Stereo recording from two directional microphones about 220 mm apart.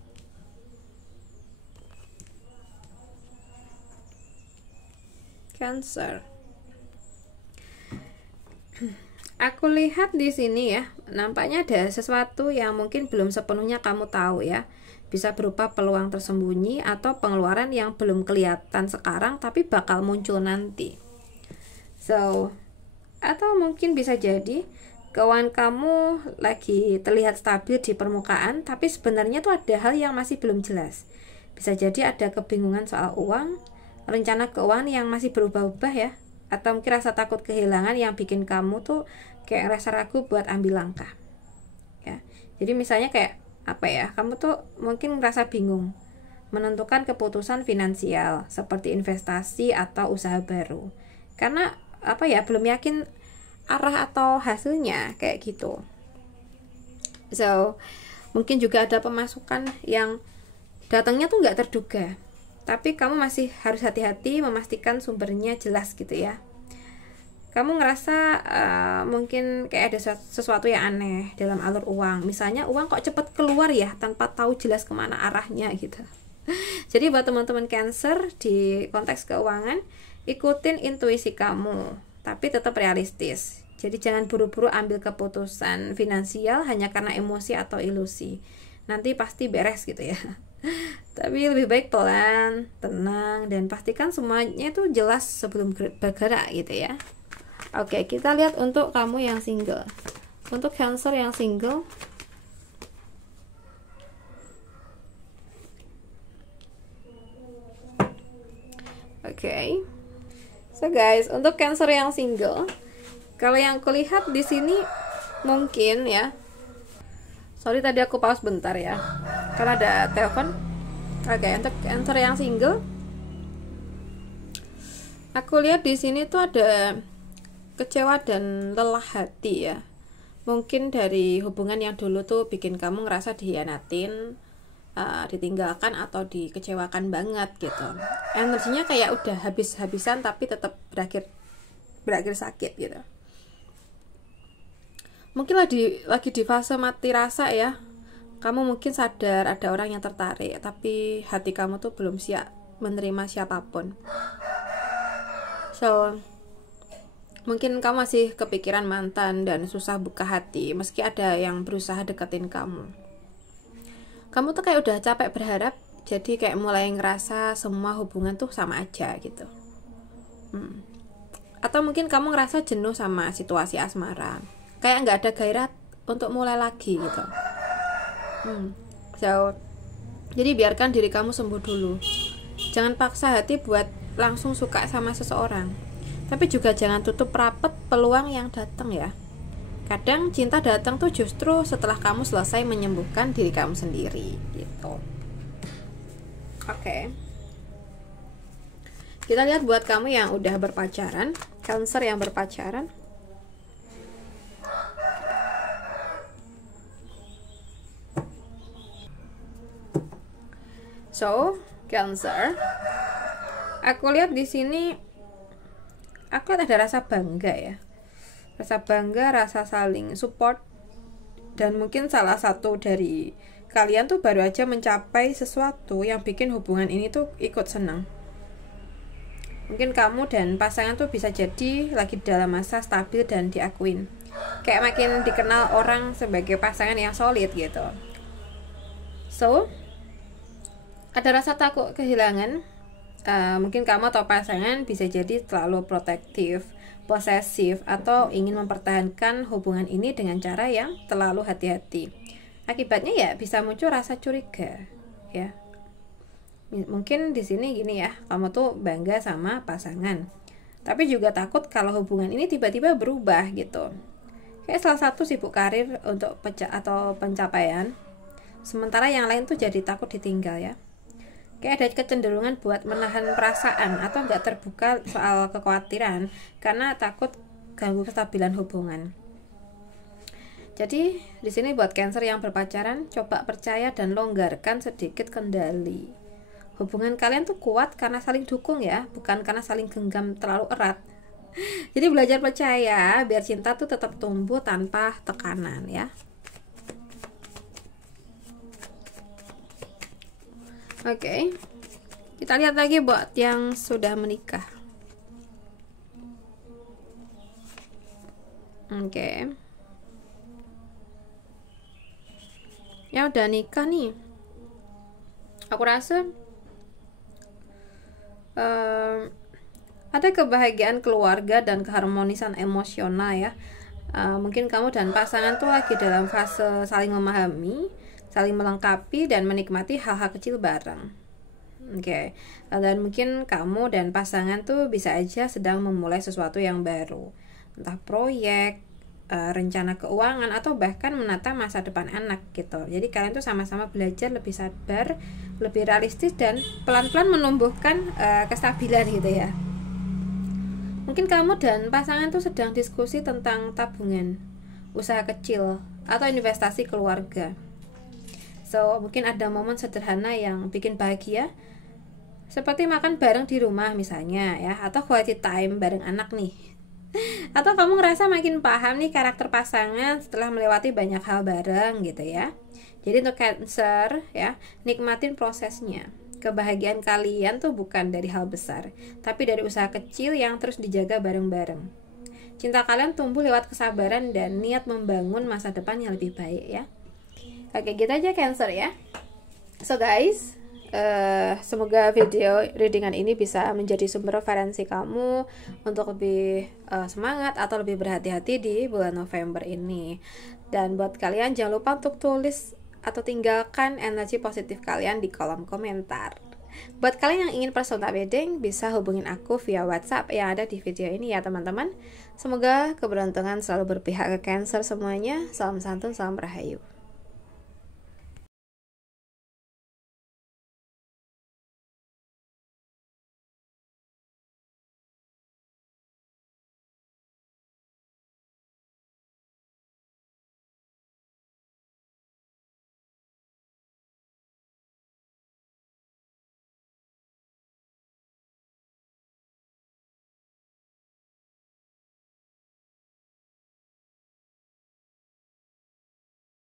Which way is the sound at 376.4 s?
50° left (ahead or behind).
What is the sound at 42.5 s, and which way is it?
Speech, 50° left (ahead or behind).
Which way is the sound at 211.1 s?
10° left (ahead or behind).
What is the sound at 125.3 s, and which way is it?
A woman's voice, 25° left (ahead or behind).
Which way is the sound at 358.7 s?
45° left (ahead or behind).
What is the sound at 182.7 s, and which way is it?
A woman's voice, 25° left (ahead or behind).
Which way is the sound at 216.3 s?
50° left (ahead or behind).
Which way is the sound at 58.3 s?
35° left (ahead or behind).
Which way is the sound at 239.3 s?
50° left (ahead or behind).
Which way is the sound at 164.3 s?
25° left (ahead or behind).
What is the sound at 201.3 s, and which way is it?
Speech, 10° left (ahead or behind).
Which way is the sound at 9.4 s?
45° left (ahead or behind).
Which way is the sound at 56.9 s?
20° left (ahead or behind).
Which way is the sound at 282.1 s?
50° left (ahead or behind).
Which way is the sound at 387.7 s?
10° left (ahead or behind).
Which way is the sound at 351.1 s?
45° left (ahead or behind).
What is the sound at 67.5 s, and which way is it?
Speech, 50° left (ahead or behind).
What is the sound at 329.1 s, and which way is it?
A woman's voice, 50° left (ahead or behind).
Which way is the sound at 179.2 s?
25° left (ahead or behind).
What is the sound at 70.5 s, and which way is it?
A woman's voice, 50° left (ahead or behind).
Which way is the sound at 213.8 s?
45° left (ahead or behind).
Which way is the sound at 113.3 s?
45° left (ahead or behind).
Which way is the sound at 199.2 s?
20° left (ahead or behind).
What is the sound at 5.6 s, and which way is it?
Speech, 25° left (ahead or behind).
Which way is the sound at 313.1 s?
45° left (ahead or behind).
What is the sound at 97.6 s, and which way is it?
Speech, centre (ahead or behind).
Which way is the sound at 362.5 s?
50° left (ahead or behind).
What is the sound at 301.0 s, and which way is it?
A woman's voice, 50° left (ahead or behind).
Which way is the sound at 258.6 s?
50° left (ahead or behind).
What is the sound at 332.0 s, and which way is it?
A woman's voice, 50° left (ahead or behind).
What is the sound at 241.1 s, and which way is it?
Speech, 50° left (ahead or behind).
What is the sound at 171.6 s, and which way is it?
A woman's voice, 25° left (ahead or behind).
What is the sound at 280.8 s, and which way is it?
Speech, 50° left (ahead or behind).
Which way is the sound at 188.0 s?
20° left (ahead or behind).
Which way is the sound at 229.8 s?
50° left (ahead or behind).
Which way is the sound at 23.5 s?
50° left (ahead or behind).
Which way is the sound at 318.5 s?
50° left (ahead or behind).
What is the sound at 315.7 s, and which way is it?
Speech, 50° left (ahead or behind).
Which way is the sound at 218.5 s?
50° left (ahead or behind).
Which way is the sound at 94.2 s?
45° left (ahead or behind).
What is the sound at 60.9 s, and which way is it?
Speech, 40° left (ahead or behind).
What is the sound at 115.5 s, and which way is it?
Speech, 30° left (ahead or behind).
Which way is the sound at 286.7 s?
50° left (ahead or behind).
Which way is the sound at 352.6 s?
50° left (ahead or behind).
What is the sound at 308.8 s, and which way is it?
Speech, 45° left (ahead or behind).